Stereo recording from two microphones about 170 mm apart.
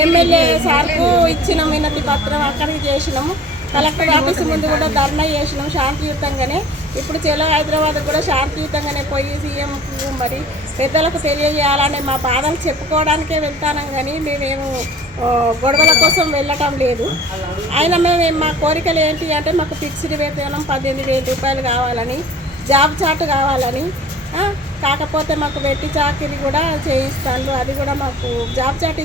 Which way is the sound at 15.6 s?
35° right (ahead or behind).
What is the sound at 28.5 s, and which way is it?
Speech, 40° right (ahead or behind).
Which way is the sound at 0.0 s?
35° right (ahead or behind).